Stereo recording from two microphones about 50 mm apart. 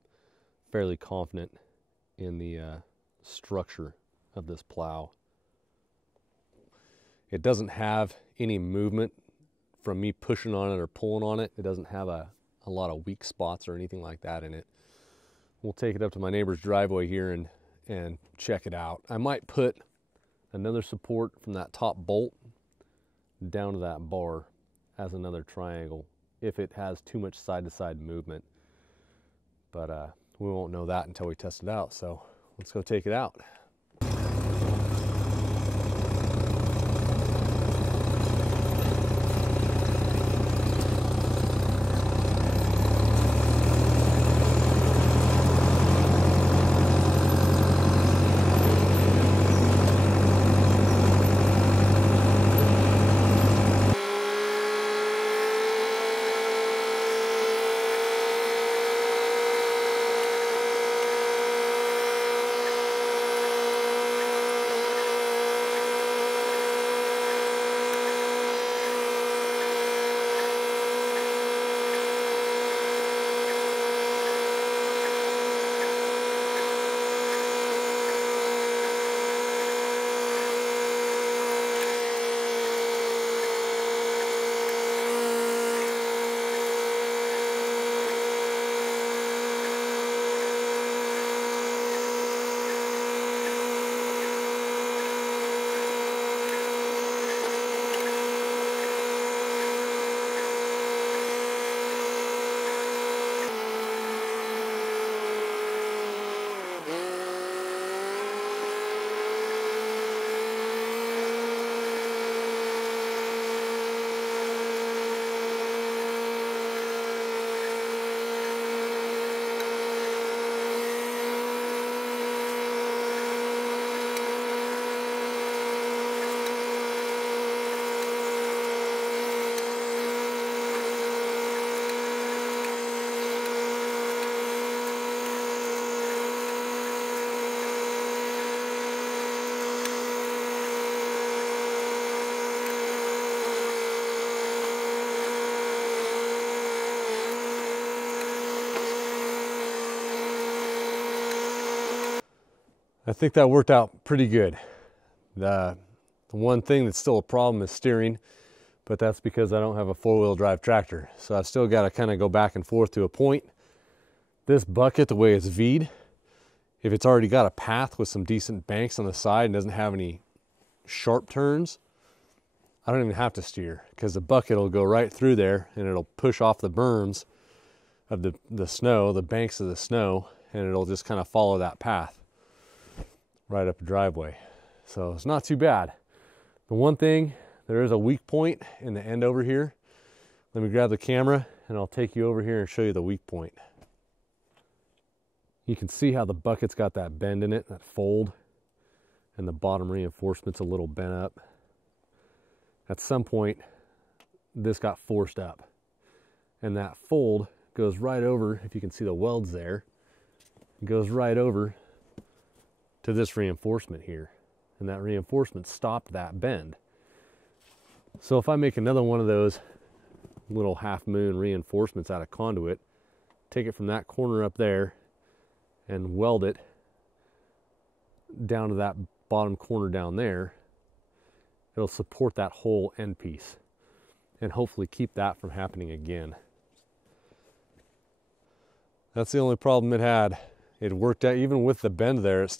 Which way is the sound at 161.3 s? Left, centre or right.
Centre.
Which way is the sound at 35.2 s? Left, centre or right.
Centre.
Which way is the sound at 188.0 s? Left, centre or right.
Centre.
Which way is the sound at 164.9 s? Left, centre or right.
Centre.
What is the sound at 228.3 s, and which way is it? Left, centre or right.
Speech, right.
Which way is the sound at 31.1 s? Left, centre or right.
Left.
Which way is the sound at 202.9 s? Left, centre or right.
Right.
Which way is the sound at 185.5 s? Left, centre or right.
Right.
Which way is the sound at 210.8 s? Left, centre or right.
Right.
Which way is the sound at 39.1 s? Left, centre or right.
Left.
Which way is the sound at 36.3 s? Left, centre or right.
Centre.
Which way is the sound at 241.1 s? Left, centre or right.
Centre.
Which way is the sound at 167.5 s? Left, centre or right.
Centre.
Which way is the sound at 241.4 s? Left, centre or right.
Right.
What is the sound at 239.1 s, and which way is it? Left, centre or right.
A man's voice, centre.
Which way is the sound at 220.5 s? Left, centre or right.
Right.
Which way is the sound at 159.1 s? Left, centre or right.
Right.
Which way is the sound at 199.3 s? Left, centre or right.
Right.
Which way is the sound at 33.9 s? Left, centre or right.
Centre.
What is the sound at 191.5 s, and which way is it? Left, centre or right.
Speech, right.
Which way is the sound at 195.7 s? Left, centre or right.
Right.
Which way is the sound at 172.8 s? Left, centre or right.
Centre.